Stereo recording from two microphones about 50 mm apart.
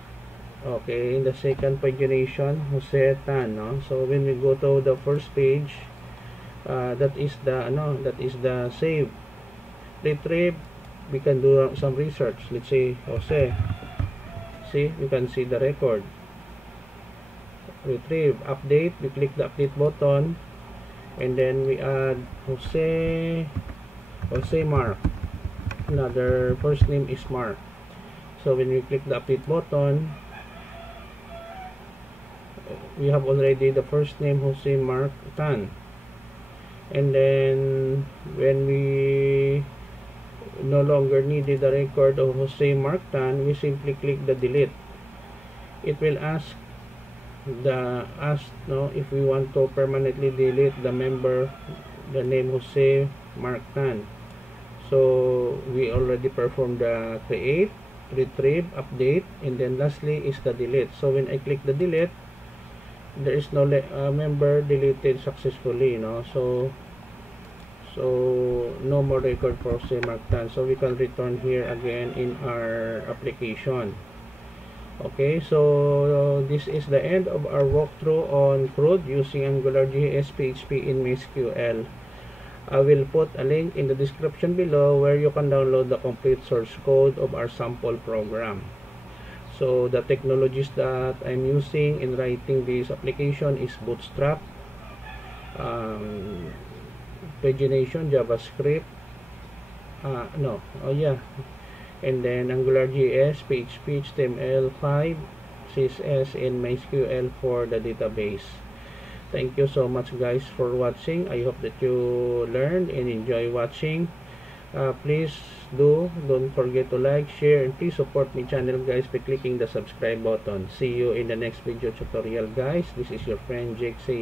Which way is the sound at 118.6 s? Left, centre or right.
Centre.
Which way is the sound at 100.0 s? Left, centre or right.
Centre.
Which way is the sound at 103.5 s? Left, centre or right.
Centre.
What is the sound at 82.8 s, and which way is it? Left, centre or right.
Speech, centre.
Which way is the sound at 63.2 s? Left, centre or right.
Centre.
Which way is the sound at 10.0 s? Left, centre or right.
Centre.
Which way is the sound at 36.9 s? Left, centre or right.
Centre.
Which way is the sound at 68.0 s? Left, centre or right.
Left.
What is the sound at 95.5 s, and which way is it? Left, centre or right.
Speech, centre.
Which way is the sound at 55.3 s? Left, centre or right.
Centre.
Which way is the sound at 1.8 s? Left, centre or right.
Centre.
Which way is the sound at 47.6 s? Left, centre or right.
Centre.